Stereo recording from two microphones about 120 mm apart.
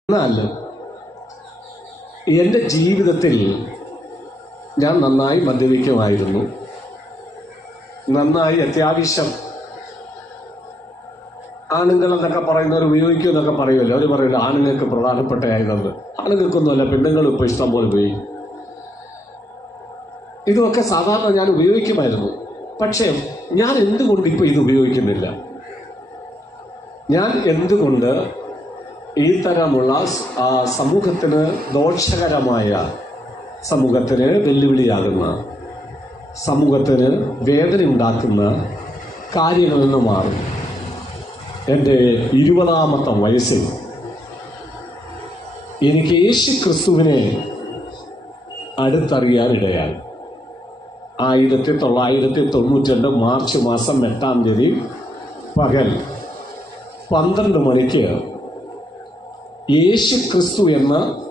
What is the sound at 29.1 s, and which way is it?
A man's voice, 30° left (ahead or behind).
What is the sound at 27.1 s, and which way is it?
A man's voice, 30° left (ahead or behind).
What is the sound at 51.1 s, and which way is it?
A man's voice, 40° left (ahead or behind).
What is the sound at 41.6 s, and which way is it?
A man's voice, 30° left (ahead or behind).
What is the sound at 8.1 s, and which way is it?
A man's voice, 30° left (ahead or behind).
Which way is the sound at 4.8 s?
30° left (ahead or behind).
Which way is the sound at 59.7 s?
40° left (ahead or behind).